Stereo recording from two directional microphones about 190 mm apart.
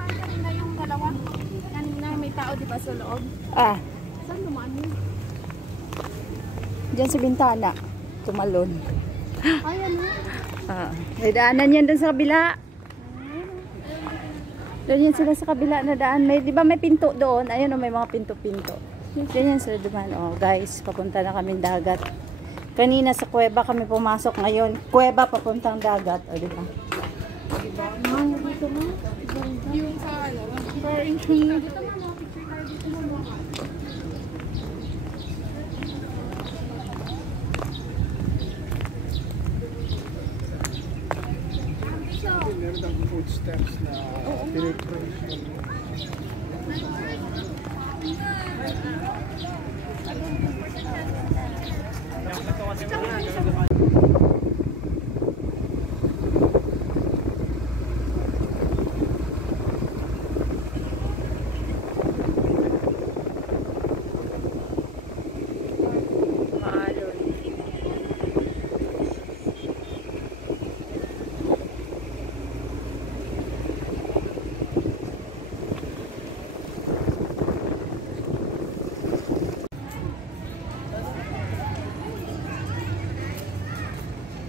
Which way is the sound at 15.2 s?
10° right (ahead or behind).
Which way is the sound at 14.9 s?
20° right (ahead or behind).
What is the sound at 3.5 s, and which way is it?
A woman's voice, 15° left (ahead or behind).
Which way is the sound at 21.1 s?
15° right (ahead or behind).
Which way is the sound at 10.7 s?
10° left (ahead or behind).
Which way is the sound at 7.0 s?
15° left (ahead or behind).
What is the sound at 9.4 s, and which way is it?
Speech, centre (ahead or behind).